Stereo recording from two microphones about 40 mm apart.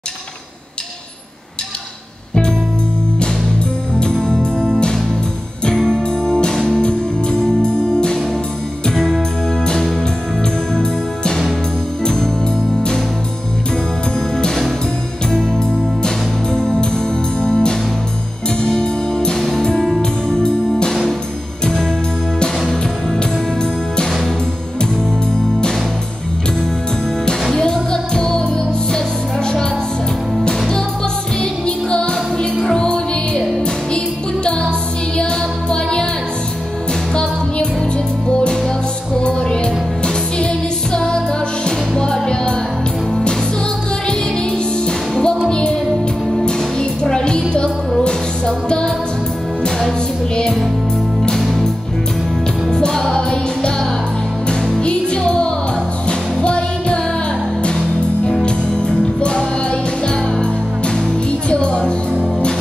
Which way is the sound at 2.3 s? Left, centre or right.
Left.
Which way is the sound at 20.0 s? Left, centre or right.
Centre.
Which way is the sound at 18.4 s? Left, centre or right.
Left.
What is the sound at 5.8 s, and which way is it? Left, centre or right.
Music, centre.